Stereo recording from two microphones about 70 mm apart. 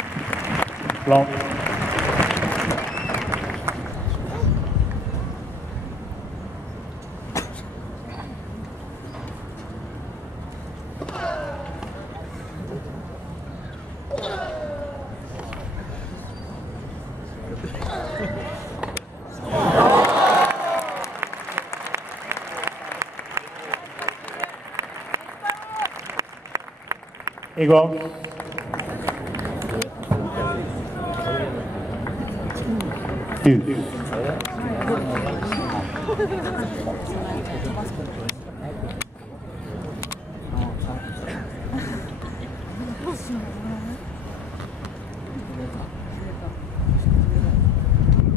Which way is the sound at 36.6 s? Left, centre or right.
Centre.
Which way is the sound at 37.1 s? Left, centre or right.
Left.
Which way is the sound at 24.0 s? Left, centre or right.
Right.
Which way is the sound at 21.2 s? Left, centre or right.
Right.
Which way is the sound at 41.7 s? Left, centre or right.
Left.